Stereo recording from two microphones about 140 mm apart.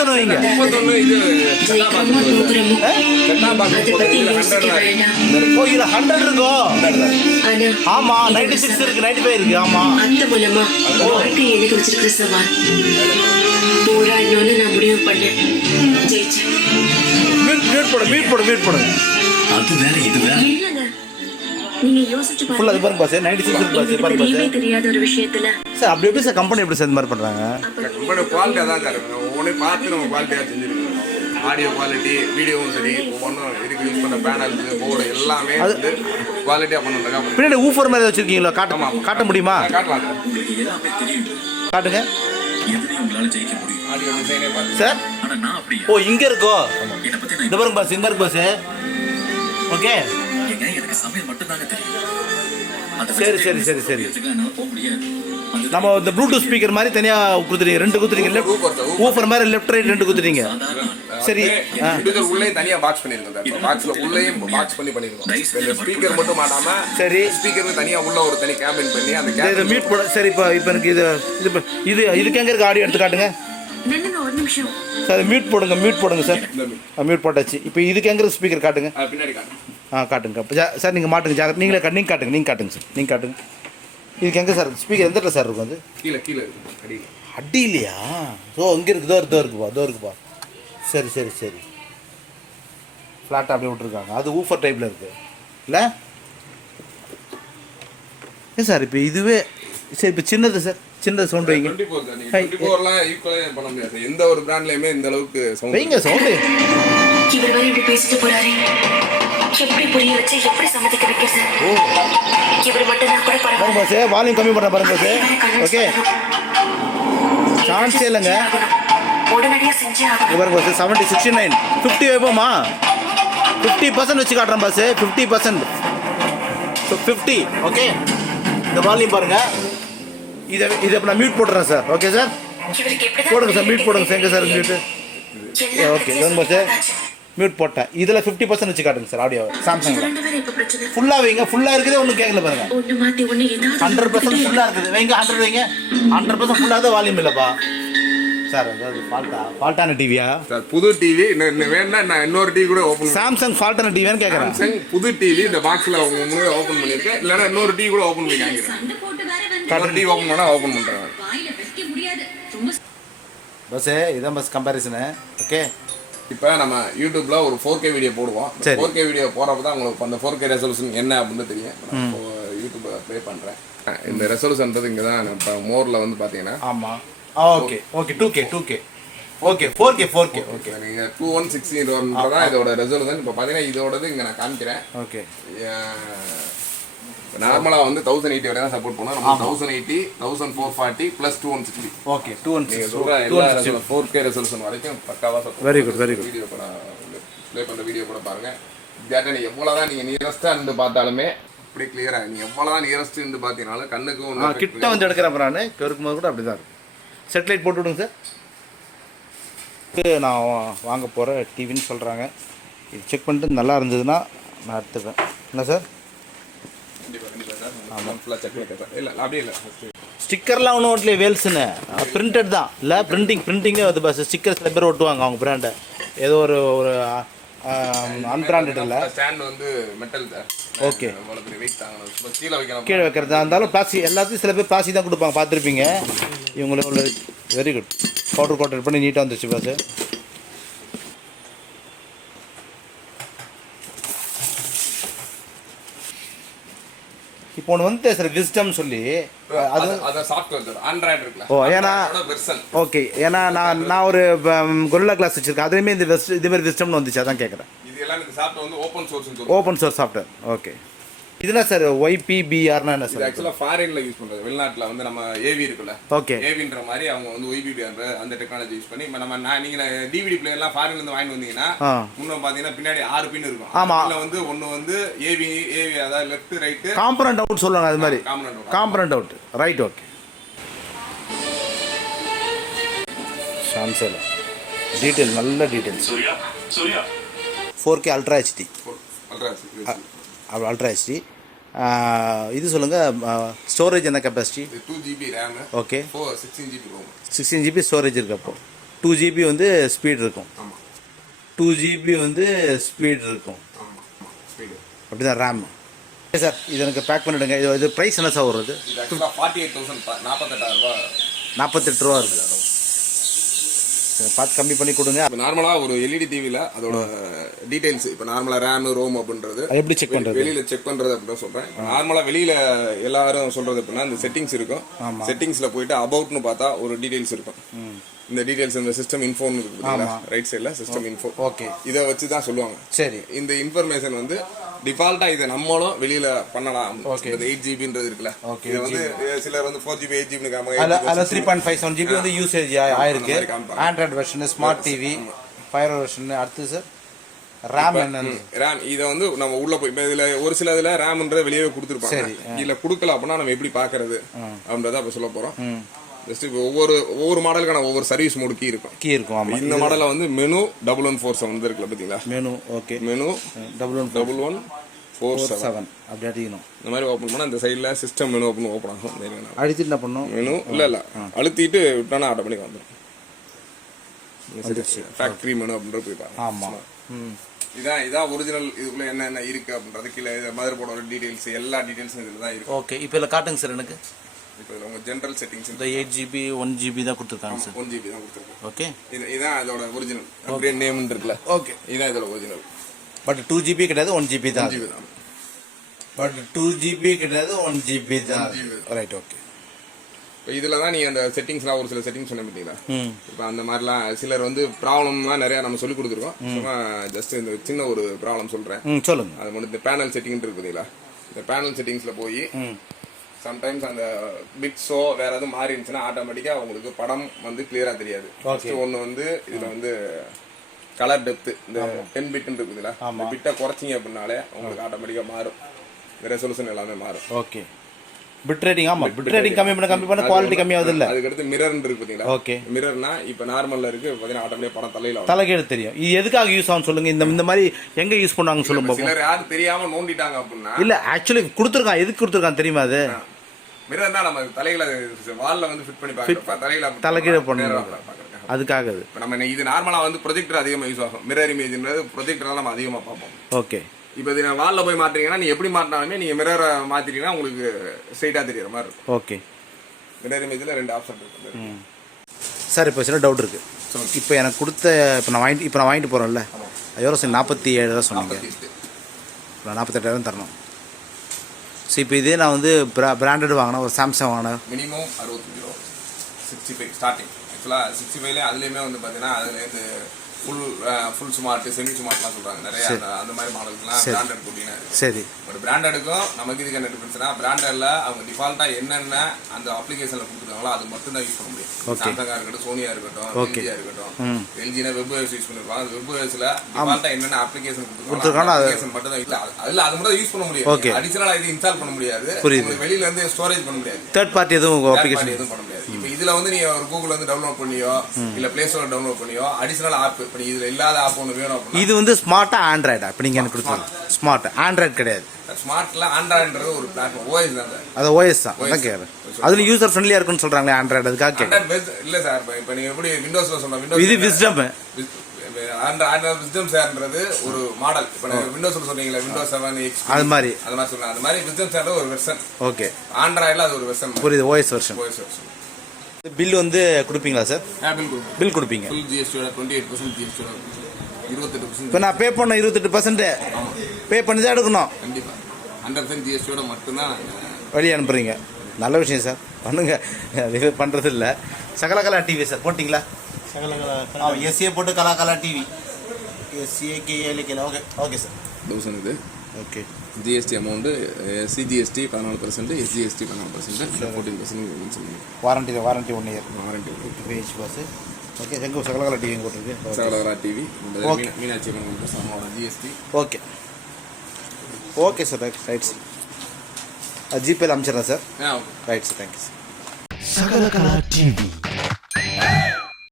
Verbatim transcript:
இதுல ஹண்ட்ரட் இருக்கும். ஆமா, நைன்டி சிக்ஸ் இருக்கு, நைன்டி ஃபைவ் இருக்கு. ஆமா, அந்த மூலமா வாழ்க்கை எனக்கு வச்சிருக்கிற சவால் போராடணும்னு நான் முடிவு பண்ணேன். ஜெயிச்சேன். மியூட் போடு, மியூட் போடு, மியூட் போடு. அது வேற, இது வேற. இல்லங்க, நீங்க யோசிச்சு பாருங்க. ஃபுல்லா அது பாருங்க பாஸ், நைன்டி சிக்ஸ் இருக்கு பாஸ். பாருங்க பாஸ், தெரியாத ஒரு விஷயத்துல சார் அப்படி எப்படி சார் கம்பெனி எப்படி சார் மாதிரி பண்றாங்க? கம்பெனி குவாலிட்டி தான் சார். ஒண்ணே பார்த்து நம்ம குவாலிட்டியா செஞ்சிருக்கோம். ஆடியோ குவாலிட்டி, வீடியோவும் சரி, ஒவ்வொன்றும் இதுக்கு யூஸ் பண்ண பேனல், போர்டு எல்லாமே வந்து குவாலிட்டியாக பண்ணுறாங்க. பின்னாடி ஊஃபர் மாதிரி வச்சுருக்கீங்களா? காட்டமா, காட்ட முடியுமா? காட்டலாம் காட்டுங்க. சார் ஓ இங்கே இருக்கோ? இந்த பாருங்க பாஸ், இங்கே இருக்கு பாஸ். ஓகே, சரி சரி சரி சரி. நம்ம இந்த ப்ளூடூத் ஸ்பீக்கர் மாதிரி தனியாக கொடுத்துட்டீங்க, ரெண்டு கொடுத்துட்டீங்க. லெஃப்ட் ஊஃபர் மாதிரி லெஃப்ட் ரைட் ரெண்டு கொடுத்துட்டீங்க. சரி, உள்ளே தனியாக பாக்ஸ் பண்ணியிருக்கோம். பாக்ஸில் உள்ளே பாக்ஸ் பண்ணி பண்ணியிருக்கோம். ஸ்பீக்கர் மட்டும் மாட்டாம சரி, ஸ்பீக்கருக்கு தனியாக உள்ள ஒரு தனி கேபின் பண்ணி அந்த கேபின் மியூட் போட. சரி, இப்போ இப்போ எனக்கு இது இது இது இதுக்கு எங்கே இருக்கு? ஆடியோ எடுத்து காட்டுங்க சார். மியூட் போடுங்க, மியூட் போடுங்க சார். மியூட் போட்டாச்சு. இப்போ இதுக்கு எங்கே இருக்கு ஸ்பீக்கர்? காட்டுங்க. பின்னாடி காட்டுங்க. ஆ காட்டுங்க சார். நீங்கள் மாட்டுங்க ஜாக்கிரதை. நீங்களே நீங்கள் காட்டுங்க, நீங்கள் காட்டுங்க சார், நீங்கள் காட்டுங்க. இதுக்கு எங்கே சார் ஸ்பீக்கர்? எந்த இடத்துல சார் இருக்கும்? அது கீழே கீழே அடி அடி இல்லையா? ஸோ இங்கே இருக்குது, தோ தோ இருக்குப்பா, தோ இருக்குப்பா. சரி சரி சரி. ஃப்ளாட்டாக அப்படியே விட்டுருக்காங்க. அது ஊஃபர் டைப்பில் இருக்குது இல்லை? ஏன் சார் இப்போ இதுவே சரி. இப்போ சின்னது சார், சின்னது சவுண்ட் வைங்க. எந்த ஒரு பிராண்ட்லையுமே இந்த அளவுக்கு சவுண்ட் வைங்க. சவுண்டு பேசிட்டு போறாரு. எப்படி புரிய வச்சு எப்படி சம்மதிக்க வைக்கிறது? இவர் மட்டும் தான் கூட பரவாயில்லை சார். வால்யூம் கம்மி பண்ண பாருங்க சார். ஓகே, சான்ஸே இல்லைங்க. உடனடியாக செஞ்சு பாருங்க sir. Seventy sixty nine fifty வைப்போமா? Fifty percent வச்சு காட்டுறேன் pass. Fifty percent fifty. Okay, இந்த வால்யூம் பாருங்க. இதை இதை இப்போ நான் மியூட் போட்டுறேன் சார். ஓகே சார், போடுங்க சார், மியூட் போடுங்க சார். எங்கே சார் மியூட்டு? ஓகே வாங்க சார், மியூட் போட்டேன். இதில் ஃபிஃப்டி பர்சன்ட் வச்சு காட்டுங்க சார். ஆடியோ சாம்சங்கில் ஃபுல்லாக வைங்க. ஃபுல்லாக இருக்குது, ஒன்றும் கேட்கல பாருங்க. ஹண்ட்ரட் பர்சன்ட் ஃபுல்லாக இருக்குது. வைங்க, ஹண்ட்ரட் வைங்க. ஹண்ட்ரட் பர்சன்ட் ஃபுல்லாக தான் வால்யூம் இல்லைப்பா சார். அதாவது ஃபால்ட்டா? ஃபால்ட்டான டிவியா சார்? புது டிவி இன்னும் வேணும்னா நான் இன்னொரு டிவி கூட ஓப்பன். சாம்சங் ஃபால்ட்டான டிவியான்னு கேட்குறேன். சாம்சங் புது டிவி இந்த பாக்ஸில் அவங்க ஓப்பன் பண்ணியிருக்கேன். இல்லைன்னா இன்னொரு டிவி கூட ஓப்பன் பண்ணி காமிக்கிறேன். டிவி ஓப்பன் பண்ணால் ஓப்பன் பண்ணுறாங்க. பஸ்ஸு இதான் பஸ் கம்பேரிசனு. ஓகே, இப்போ நம்ம யூடியூப்பில் ஒரு ஃபோர் கே வீடியோ போடுவோம். ஃபோர் கே வீடியோ போடுறப்ப தான் உங்களுக்கு அந்த ஃபோர் கே ரெசல்யூஷன் என்ன அப்படின்னு தெரியும். யூடியூப்பை ப்ளே பண்ணுறேன். இந்த ரெசல்யூஷன்றது இங்கே தான் இப்போ மோரில் வந்து பார்த்தீங்கன்னா ஆமாம். Okay okay two K two K okay four K four K okay நீங்கள் டூ ஒன் சிக்ஸ் தான் இதோட ரெசல்யூஷன். இப்போ பார்த்தீங்கன்னா இதோடது இங்கே நான் காமிக்கிறேன். ஓகே, நார்மலாக வந்து தௌசண்ட் எயிட்டி வரை தான் சப்போர்ட் பண்ணோம். நம்ம thousand eighty thousand four forty plus two one sixty. Okay, two one sixty சொல்கிறேன். ஃபோர் கே ரெசல்யூஷன் வரைக்கும் பக்காவாக support. Very good very good. Video கூட ப்ளே பண்ணுற வீடியோ கூட பாருங்கள். டேட்டா நீங்கள் எவ்வளோ தான் நீங்கள் நியரஸ்ட்டாக இருந்து பார்த்தாலுமே இப்படி கிளியராக நீங்கள் எவ்வளோ தான் நியரஸ்ட்டு இருந்து பார்த்தீங்கன்னாலும் கண்ணுக்கு ஒன்று கிட்ட வந்து எடுக்கிற அப்புறம் இருக்கும்போது கூட அப்படி தான் இருக்கும். செட்டிலைட் போட்டு விடுங்க சார். நான் வாங்க போகிற டிவின்னு சொல்கிறாங்க. இது செக் பண்ணிட்டு நல்லா இருந்ததுன்னா நான் எடுத்துப்பேன். என்ன சார்? ஸ்டிக்கர்லாம் ஒன்றும் ஓட்டலையே வேல்ஸுன்னு பிரிண்டட் தான் இல்லை பிரிண்டிங் பிரிண்டிங்கே வந்து பஸ் ஸ்டிக்கர் சில பேர் ஓட்டுவாங்க அவங்க பிராண்டை. ஏதோ ஒரு ஒரு அன்பிராண்டட் இல்லை. ஸ்டாண்ட் வந்து மெட்டல். ஓகே, கீழே வைக்கிறதா இருந்தாலும் பிளாஸ்டிக் எல்லாத்தையும் சில பேர் பிளாஸ்டிக் தான் கொடுப்பாங்க, பார்த்துருப்பீங்க. இவங்களுக்கு வெரி குட் பவுடர் கோட்டர் பண்ணி நீட்டாக வந்துருச்சு பஸ். இப்போ ஒன்று வந்து சார் விஸ்டம் சொல்லி அது அது சாஃப்ட்வேர் சார் ஆண்ட்ராய்டு இருக்குல்ல. ஓ, ஏன்னா ஓகே, ஏன்னா நான் நான் ஒரு கொரில்லா கிளாஸ் வச்சிருக்கேன். அதுலேயுமே இந்த வெஸ்ட் இது மாதிரி விஸ்டம்னு வந்துச்சு. அதான் கேட்குறேன். இது எல்லாம் இந்த சாஃப்ட்வேர் வந்து open source open source software. Okay, இதுனா சார் ஒய்பிபிஆர்னா என்ன சார்? ஆக்சுவலாக ஃபாரின்ல யூஸ் பண்ணுறது. வெளிநாட்டில் வந்து நம்ம ஏவி இருக்குல்ல. ஓகே, ஏவின்ற மாதிரி அவங்க வந்து ஒய்பிபிஆர் அந்த டெக்னாலஜி யூஸ் பண்ணி இப்போ நம்ம நான் நீங்கள் டிவிடி பிளேயர்லாம் ஃபாரின்லேருந்து வாங்கிட்டு வந்தீங்கன்னா இன்னும் பார்த்தீங்கன்னா பின்னாடி ஆறு பின் இருக்கும். ஆமாம், அதில் வந்து ஒன்று வந்து ஏவி ஏவி அதாவது லெஃப்ட் ரைட்டு காம்பனண்ட் அவுட் சொல்லுவாங்க. அது மாதிரி component out right. Okay, Samsung detail நல்ல details. Four K ultra HD ultra HD. இது சொல்லுங்கள், ஸ்டோரேஜ் என்ன capacity? Two GB RAM. Okay, sixteen GB Rome. Sixteen GB storage இருக்கு. அப்போ டூ ஜிபி வந்து ஸ்பீட் இருக்கும். டூ ஜிபி வந்து ஸ்பீட் இருக்கும். அப்படி தான் ரேம். சார் இது எனக்கு பேக் பண்ணிவிடுங்க. இது இது ப்ரைஸ் என்ன சார் வருது? ஃபார்ட்டி எயிட் தௌசண்ட் நாற்பத்தெட்டாயிரரூபா நாற்பத்தெட்டு ரூபா இருக்குது. பார்த்து கம்மி பண்ணி கொடுங்க. நார்மலாக ஒரு எல்இடி டிவியில் அதோட டீடைல்ஸ் இப்போ நார்மலாக ரேம் ரோம் அப்படின்றது எப்படி செக் பண்ணுறது, வெளியில் செக் பண்ணுறது அப்படின்னு சொல்கிறேன். நார்மலாக வெளியில் எல்லாரும் சொல்கிறது அப்படின்னா இந்த செட்டிங்ஸ் இருக்கும். செட்டிங்ஸில் போயிட்டு அபவுட்னு பார்த்தா ஒரு டீடைல்ஸ் இருக்கும். இந்த டீடைல்ஸ் இந்த சிஸ்டம் இன்ஃபோன்னு இருக்கு ரைட் சைடில் சிஸ்டம் இன்ஃபோ. ஓகே, இதை வச்சு தான் சொல்லுவாங்க. சரி, இந்த இன்ஃபர்மேஷன் வந்து டிஃபால்ட்டா இதை நம்மளும் வெளியில பண்ணலாம். எயிட் ஜிபின்றது இருக்குல்ல, இது வந்து சிலர் வந்து ஃபோர் ஜிபி எயிட் ஜிபி காமிப்பாங்க. Three point five seven GB வந்து யூசேஜ் ஆயிருக்கு. Android version, smart TV, fire version. அடுத்து சார் ரேம் என்ன? ரேம் இதை வந்து நம்ம உள்ள போய் இதுல ஒரு சில இதுல ரேம்ன்றத வெளியே கொடுத்துருப்பாங்க. இதுல கொடுக்கல அப்படின்னா நம்ம எப்படி பாக்குறது அப்படின்றத அப்ப சொல்ல போறோம். ஜஸ்ட் இப்போ ஒவ்வொரு ஒவ்வொரு மாடலுக்கான ஒவ்வொரு சர்வீஸ் மோடு கீ இருக்கும் கீ இருக்கும் ஆமா. இந்த மாடல்ல வந்து menu double one four seven இருக்குல்ல பாத்தீங்களா? Menu okay, menu double one double one four seven அப்படி அடிக்கணும். இந்த மாதிரி ஓப்பன் பண்ணா இந்த சைடுல சிஸ்டம் மெனு ஓப்பன் ஓப்பன் ஆகும். அழுத்திட்டு என்ன பண்ணும்? மெனு இல்ல இல்ல அழுத்திட்டு விட்டானா ஆட்டோமேட்டிக்கா வந்துடும். ஃபேக்டரி மெனு அப்படின்ற போய் பாருங்க. ஆமா, இதான் இதான் ஒரிஜினல். இதுக்குள்ள என்ன என்ன இருக்கு அப்படின்றது கீழே மதர் போர்டோட டீடைல்ஸ் எல்லா டீடைல்ஸும் இதுல தான் இருக்கு. ஓகே, இப்போ இதில் காட்டுங்க சார் எனக்கு. இப்போ உங்க ஜெனரல் செட்டிங்ஸ் இந்த எயிட் ஜிபி ஒன் ஜிபி தான் கொடுத்துருக்காங்க சார். ஒன் ஜிபி தான் கொடுத்துருக்காங்க. ஓகே, இது இதான் அதோட ஒரிஜினல். அப்படியே நேம் இருக்குல்ல. ஓகே, இதான் இதோட ஒரிஜினல். பட் டூ ஜிபி கிடையாது, ஒன் ஜிபி தான். ஜிபி தான் பட் டூ ஜிபி கிடையாது, ஒன் ஜிபி தான். Right, okay. இப்போ இதில் தான் நீங்கள் அந்த செட்டிங்ஸ்லாம் ஒரு சில செட்டிங்ஸ் சொன்ன பார்த்தீங்களா? இப்போ அந்த மாதிரிலாம் சிலர் வந்து ப்ராப்ளம்லாம் நிறையா நம்ம சொல்லி கொடுத்துருக்கோம். சும்மா ஜஸ்ட் இந்த சின்ன ஒரு ப்ராப்ளம் சொல்கிறேன், சொல்லுங்க. அது மட்டும் இந்த பேனல் செட்டிங் இருக்கு பார்த்தீங்களா? இந்த பேனல் செட்டிங்ஸில் போய் சம்டைம்ஸ் அந்த பிட்ஸோ வேற எதுவும் மாறி இருந்துச்சுன்னா ஆட்டோமேட்டிக்கா உங்களுக்கு படம் வந்து கிளியரா தெரியாது. ஒன்னு வந்து இதுல வந்து கலர் டெப்த் இந்த டென் பிட் இருக்குதுல, அந்த பிட்டை குறைச்சிங்க அப்படின்னாலே உங்களுக்கு ஆட்டோமேட்டிக்கா மாறும். ரெசல்யூஷன் எல்லாமே மாறும். Okay, bit rating. ஆமா, பிட் ரேட்டிங் கம்மி பண்ண கம்மி பண்ண குவாலிட்டி கம்மி ஆகுது இல்ல. அதுக்கு அடுத்து மிரர் இருக்கு பாத்தீங்களா? ஓகே, மிரர்னா இப்ப நார்மல்ல இருக்கு பாத்தீங்கன்னா ஆட்டோமேட்டிக்கா படம் தலையில தலைகீழ தெரியும். இது எதுக்காக யூஸ் ஆகும் சொல்லுங்க? இந்த இந்த மாதிரி எங்க யூஸ் பண்ணுவாங்க சொல்லுங்க. சிலர் யாரு தெரியாம நோண்டிட்டாங்க அப்படின்னா இல்ல, ஆக்சுவலி கொடுத்துருக்கான். எதுக்கு கொடுத்துருக்கான் தெரியுமா? அது மிரர்னா நம்ம தலையில வால்ல வந்து ஃபிட் பண்ணி பார்க்கறப்ப தலையில தலைகீழ பண்ணுவாங்க. அதுக்காக அது நம்ம இது நார்மலா வந்து ப்ரொஜெக்டர் அதிகமா யூஸ் ஆகும். மிரர் இமேஜ்ன்றது ப்ரொஜெக்டரால நம்ம அதிகமா பார்ப்போம். ஓகே, இப்போ இது வால்ல போய் மாட்டீங்கன்னா நீங்க எப்படி மாட்டினாலுமே நீங்க மிரரை மாத்திட்டீங்கன்னா உங்களுக்கு ஸ்ட்ரைட்டா தெரியற மாதிரி இருக்கும். ஓகே, மிரர் இமேஜ்ல ரெண்டு ஆப்ஷன் இருக்கு சார். இப்போ சில டவுட் இருக்கு. இப்போ எனக்கு கொடுத்த இப்போ நான் வாங்கிட்டு இப்போ நான் வாங்கிட்டு போறேன்ல, எவ்வளோ சார்? நாற்பத்தி ஏழு ரூபா சொன்னீங்க. நான் நாற்பத்தெட்டாயிரம் தரணும். ஸோ இப்போ இதே நான் வந்து பிராண்டட் வாங்கினா, ஒரு சாம்சங் வாங்கினா மினிமம் அறுபத்தஞ்சு ரூபா, சிக்ஸ்டி ஃபைவ் ஸ்டார்டிங். ஆக்சுவலாக சிக்ஸ்டி ஃபைவ்ல அதுலேயுமே வந்து பார்த்தீங்கன்னா அதுலேருந்து ஃபுல் ஃபுல் ஸ்மார்ட், செமி ஸ்மார்ட்லாம் சொல்கிறாங்க நிறைய. அந்த மாதிரி மாடல்ஸ்லாம் பிராண்டட் போட்டிங்கன்னா சரி. ஒரு பிராண்டடுக்கும் நமக்கு இதுக்கு என்ன டிஃபரன்ஸ்னா, பிராண்டடில் அவங்க டிஃபால்ட்டாக என்னென்ன அந்த அப்ளிகேஷனில் கொடுத்துருக்காங்களோ அது மட்டும் தான் யூஸ் பண்ண முடியும். சாம்சங்காக இருக்கட்டும், சோனியா இருக்கட்டும், எல்ஜியாக இருக்கட்டும். எல்ஜினா வெப் ஓஎஸ் யூஸ் பண்ணிருப்பாங்க. அந்த வெப் ஓஎஸ்ல டிஃபால்ட்டாக என்னென்ன அப்ளிகேஷன் கொடுத்துருக்காங்களோ அப்ளிகேஷன் மட்டும் தான் இல்லை. அதில் அது மட்டும் யூஸ் பண்ண முடியும். அடிஷனலாக இது இன்ஸ்டால் பண்ண முடியாது. வெளியில இருந்து ஸ்டோரேஜ் பண்ண முடியாது. தேர்ட் பார்ட்டி எதுவும் அப்ளிகேஷன் எதுவும் பண்ண முடியாது. இப்போ இதுல வந்து நீங்க ஒரு கூகுள் வந்து டவுன்லோட் பண்ணியோ இல்ல பிளே ஸ்டோர் டவுன்லோட் பண்ணியோ அடிஷனல் ஆப் இப்போ இதுல இல்லாத ஆப் ஒன்று வேணும் அப்படின்னா இது வந்து ஸ்மார்ட்டா ஆண்ட்ராய்டா? இப்போ நீங்க எனக்கு கொடுத்தீங்க ஸ்மார்ட் ஆண்ட்ராய்டு கிடையாது. ஸ்மார்ட்ல ஆண்ட்ராய்டுன்றது ஒரு பிளாட்ஃபார்ம், ஓஎஸ் தான். அது ஓஎஸ் தான். அதான் கேக்குறேன். அதுல யூசர் ஃப்ரெண்ட்லியா இருக்குன்னு சொல்றாங்களே ஆண்ட்ராய்டு, அதுக்காக கேக்குறேன். இல்ல சார், இப்போ நீங்க எப்படி விண்டோஸ்ல சொன்னா விண்டோஸ் இது விஸ்டம் விஸ்டம் சேர்ன்றது ஒரு மாடல். இப்போ விண்டோஸ்ல சொன்னீங்களா விண்டோஸ் செவன் எக்ஸ் அது மாதிரி அது மாதிரி சொல்றாங்க. அது மாதிரி விஸ்டம் சேர்ன்றது ஒரு வெர்ஷன். ஓகே, ஆண்ட்ராய்டுல அது ஒரு வெர்ஷன். புரியுது, OS version. OS version. Bill வந்து கொடுப்பீங்களா சார்? பில் கொடுப்பீங்க. ஃபுல் ஜிஎஸ்டியோட டுவெண்ட்டி எயிட் பர்சன்ட் ஜிஎஸ்டியோட இருபத்தெட்டு பர்சன்ட். இப்போ நான் பே பண்ண இருபத்தெட்டு பர்சன்ட் பே பண்ணி தான் எடுக்கணும். கண்டிப்பாக ஹண்ட்ரட் பர்சன்ட் ஜிஎஸ்டியோட மட்டும்தான் வழி அனுப்புறீங்க. நல்ல விஷயம் சார், பண்ணுங்க. அது பண்ணுறது இல்லை. சகலகலா டிவி சார் போட்டிங்களா? சகலகலா எஸ்ஏ போட்டு கலாகலா டிவி எஸ்ஏ கேஏல கேல. Okay okay sir. தௌசண்ட் இது. ஓகே, ஜிஎஸ்டி அமௌண்ட் சிஜிஎஸ்டி பதினாலு பர்சன்ட், எஸ்ஜிஎஸ்டி பதினாலு percent, fourteen percent. Warranty warranty one year warranty. Page pass. Okay, எங்கே சகலகலா டிவி எங்கே போட்டிருக்கு? சகலகலா TV Meenakshi Amman GST. Okay okay sir, right right sir. ஜிபேல அனுப்பிச்சிடறேன் sir. Right sir, thank you sir. சகலகலா TV.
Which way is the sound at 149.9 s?
65° left (ahead or behind).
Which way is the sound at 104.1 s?
65° left (ahead or behind).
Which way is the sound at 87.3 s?
Centre (ahead or behind).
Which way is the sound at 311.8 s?
5° left (ahead or behind).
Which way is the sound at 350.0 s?
45° left (ahead or behind).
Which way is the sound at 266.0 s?
15° left (ahead or behind).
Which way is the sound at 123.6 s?
Centre (ahead or behind).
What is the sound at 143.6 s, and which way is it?
Speech, 15° right (ahead or behind).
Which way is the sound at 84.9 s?
Centre (ahead or behind).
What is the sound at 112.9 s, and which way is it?
Speech, centre (ahead or behind).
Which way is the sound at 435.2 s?
5° left (ahead or behind).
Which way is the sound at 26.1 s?
30° left (ahead or behind).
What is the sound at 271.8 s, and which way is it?
A man's voice, 20° left (ahead or behind).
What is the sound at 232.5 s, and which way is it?
Speech, centre (ahead or behind).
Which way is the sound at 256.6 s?
20° left (ahead or behind).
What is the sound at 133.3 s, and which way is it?
Speech, 10° left (ahead or behind).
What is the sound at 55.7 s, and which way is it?
A man's voice, 5° right (ahead or behind).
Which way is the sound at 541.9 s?
15° left (ahead or behind).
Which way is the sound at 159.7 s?
5° left (ahead or behind).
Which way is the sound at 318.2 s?
15° left (ahead or behind).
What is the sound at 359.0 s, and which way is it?
Speech, centre (ahead or behind).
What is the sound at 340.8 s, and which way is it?
A man's voice, centre (ahead or behind).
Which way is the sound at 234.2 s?
5° right (ahead or behind).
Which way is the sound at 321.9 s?
90° left.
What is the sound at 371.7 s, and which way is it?
Speech, 15° left (ahead or behind).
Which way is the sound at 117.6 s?
Centre (ahead or behind).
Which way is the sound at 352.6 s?
70° left (ahead or behind).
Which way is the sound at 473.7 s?
5° right (ahead or behind).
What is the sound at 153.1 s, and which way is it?
Speech, 45° left (ahead or behind).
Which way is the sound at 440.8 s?
10° left (ahead or behind).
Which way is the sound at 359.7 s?
65° left (ahead or behind).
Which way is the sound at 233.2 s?
10° left (ahead or behind).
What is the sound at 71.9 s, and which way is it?
A man's voice, 10° left (ahead or behind).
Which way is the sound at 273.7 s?
20° left (ahead or behind).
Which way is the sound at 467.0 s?
10° left (ahead or behind).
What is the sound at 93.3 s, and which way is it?
Speech, 25° right (ahead or behind).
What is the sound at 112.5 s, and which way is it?
Speech, 10° right (ahead or behind).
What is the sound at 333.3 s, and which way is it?
A man's voice, 80° left.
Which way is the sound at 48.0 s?
15° right (ahead or behind).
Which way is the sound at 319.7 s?
65° left (ahead or behind).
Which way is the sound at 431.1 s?
70° left (ahead or behind).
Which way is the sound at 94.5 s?
5° right (ahead or behind).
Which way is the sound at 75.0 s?
10° left (ahead or behind).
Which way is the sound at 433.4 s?
45° left (ahead or behind).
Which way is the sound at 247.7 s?
5° left (ahead or behind).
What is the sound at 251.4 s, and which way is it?
A man's voice, 25° left (ahead or behind).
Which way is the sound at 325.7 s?
30° left (ahead or behind).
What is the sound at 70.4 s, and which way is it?
Speech, 15° left (ahead or behind).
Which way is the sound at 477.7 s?
Centre (ahead or behind).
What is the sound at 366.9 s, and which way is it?
A man's voice, 55° left (ahead or behind).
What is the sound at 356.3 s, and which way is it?
Speech, 90° left.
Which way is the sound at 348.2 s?
45° left (ahead or behind).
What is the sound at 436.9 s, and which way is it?
A man's voice, 25° left (ahead or behind).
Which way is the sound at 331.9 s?
35° left (ahead or behind).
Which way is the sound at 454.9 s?
20° left (ahead or behind).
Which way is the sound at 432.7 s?
65° left (ahead or behind).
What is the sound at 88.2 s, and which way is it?
Speech, 20° right (ahead or behind).